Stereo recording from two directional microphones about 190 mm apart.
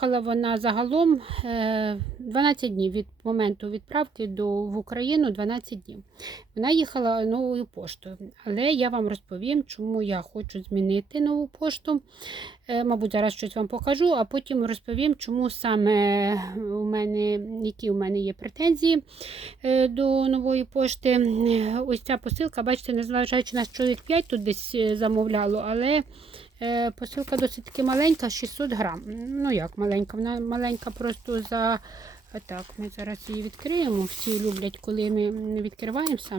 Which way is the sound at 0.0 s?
30° right (ahead or behind).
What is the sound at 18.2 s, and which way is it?
Speech, 20° right (ahead or behind).